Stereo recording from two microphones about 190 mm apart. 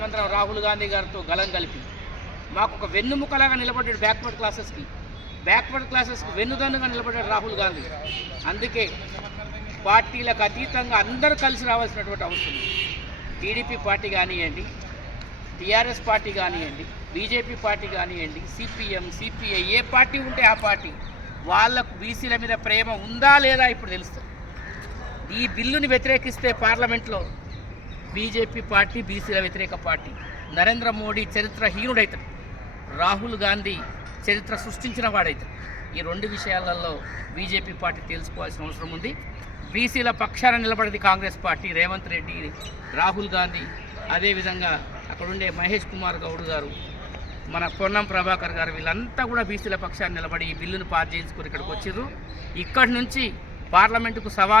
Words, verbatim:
రాహుల్ గాంధీ గారితో గలం కలిపి మాకు ఒక వెన్నుముకలాగా నిలబడ్డాడు బ్యాక్వర్డ్ క్లాసెస్కి బ్యాక్వర్డ్ క్లాసెస్కి వెన్నుదన్నుగా నిలబడ్డాడు రాహుల్ గాంధీ. అందుకే పార్టీలకు అతీతంగా అందరూ కలిసి రావాల్సినటువంటి అవసరం. టీడీపీ పార్టీ కానివ్వండి, టీఆర్ఎస్ పార్టీ కానివ్వండి, బీజేపీ పార్టీ కానివ్వండి, సిపిఎం, సిపిఐ, ఏ పార్టీ ఉంటే ఆ పార్టీ వాళ్ళకు బీసీల మీద ప్రేమ ఉందా లేదా ఇప్పుడు తెలుస్తుంది. ఈ బిల్లుని వ్యతిరేకిస్తే పార్లమెంట్లో బీజేపీ పార్టీ బీసీల వ్యతిరేక పార్టీ. నరేంద్ర మోడీ చరిత్రహీనుడైతాడు, రాహుల్ గాంధీ చరిత్ర సృష్టించిన వాడైతాడు. ఈ రెండు విషయాలలో బీజేపీ పార్టీ తెలుసుకోవాల్సిన అవసరం ఉంది. బీసీల పక్షాన నిలబడేది కాంగ్రెస్ పార్టీ, రేవంత్ రెడ్డి, రాహుల్ గాంధీ, అదేవిధంగా అక్కడుండే మహేష్ కుమార్ గౌడ్ గారు, మన పొన్నం ప్రభాకర్ గారు, వీళ్ళంతా కూడా బీసీల పక్షాన్ని నిలబడి ఈ బిల్లును పాస్ చేసుకుని ఇక్కడికి వచ్చిర్రు. ఇక్కడి నుంచి పార్లమెంటుకు సవాల్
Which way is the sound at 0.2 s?
35° left (ahead or behind).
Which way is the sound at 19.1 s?
45° left (ahead or behind).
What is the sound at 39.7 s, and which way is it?
Speech, 5° left (ahead or behind).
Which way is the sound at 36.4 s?
20° left (ahead or behind).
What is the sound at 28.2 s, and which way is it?
A man's voice, 15° left (ahead or behind).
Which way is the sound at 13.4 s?
40° left (ahead or behind).